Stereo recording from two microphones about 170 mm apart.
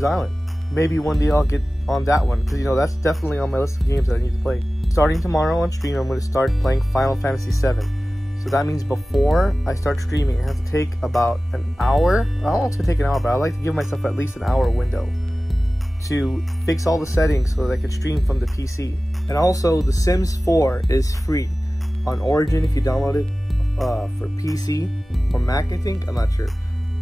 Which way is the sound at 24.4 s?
20° left (ahead or behind).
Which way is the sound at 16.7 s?
20° left (ahead or behind).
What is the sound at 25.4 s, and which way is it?
Speech, 20° left (ahead or behind).